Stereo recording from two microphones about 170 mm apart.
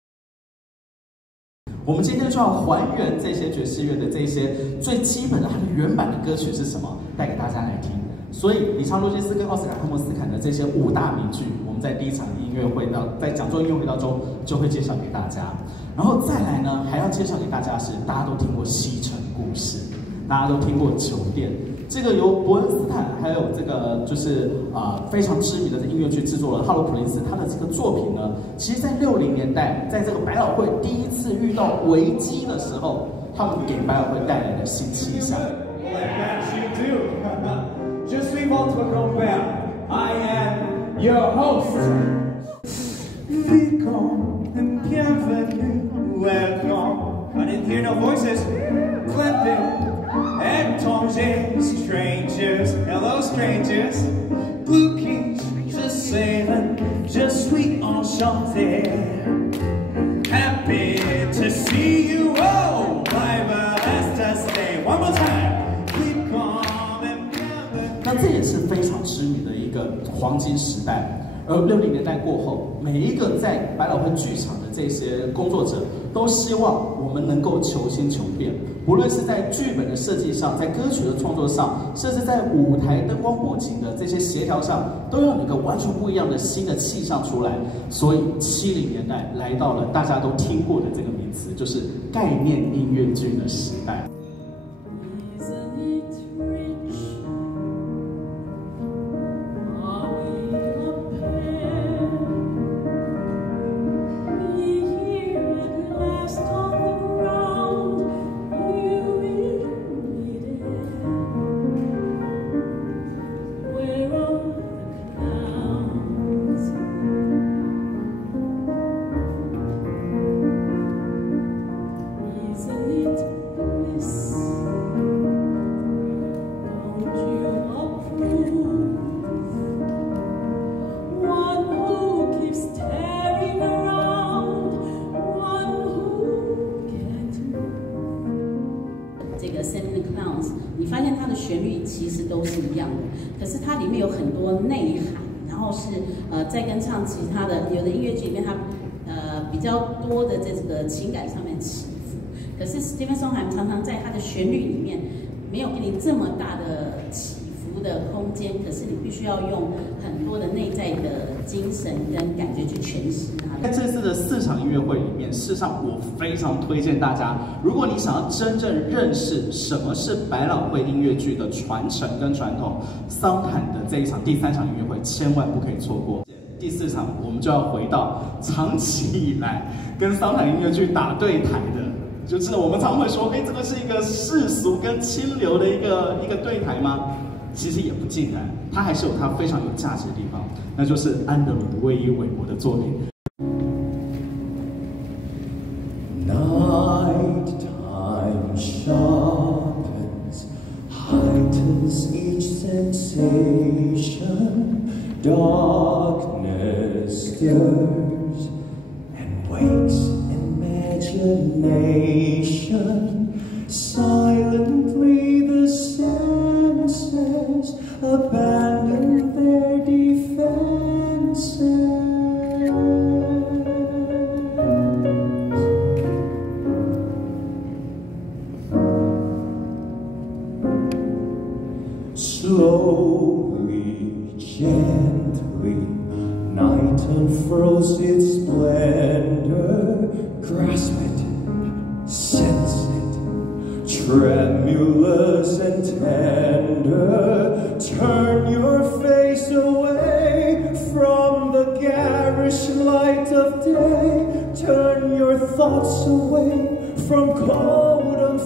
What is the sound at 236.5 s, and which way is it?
Music, 50° left (ahead or behind).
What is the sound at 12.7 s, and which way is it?
A man's voice, 25° left (ahead or behind).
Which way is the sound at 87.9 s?
30° left (ahead or behind).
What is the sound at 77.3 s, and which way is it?
A man's voice, 30° left (ahead or behind).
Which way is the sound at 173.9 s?
25° left (ahead or behind).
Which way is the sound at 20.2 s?
25° left (ahead or behind).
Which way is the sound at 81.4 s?
25° left (ahead or behind).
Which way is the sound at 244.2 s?
50° left (ahead or behind).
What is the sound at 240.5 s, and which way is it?
Speech, 50° left (ahead or behind).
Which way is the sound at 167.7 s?
25° left (ahead or behind).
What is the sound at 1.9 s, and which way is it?
A man's voice, 25° left (ahead or behind).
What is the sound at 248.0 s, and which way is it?
Music, 55° left (ahead or behind).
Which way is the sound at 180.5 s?
25° left (ahead or behind).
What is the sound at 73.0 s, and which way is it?
A man's voice, 25° left (ahead or behind).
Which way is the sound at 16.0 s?
25° left (ahead or behind).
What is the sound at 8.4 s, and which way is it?
A man's voice, 25° left (ahead or behind).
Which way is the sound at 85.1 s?
30° left (ahead or behind).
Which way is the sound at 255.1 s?
55° left (ahead or behind).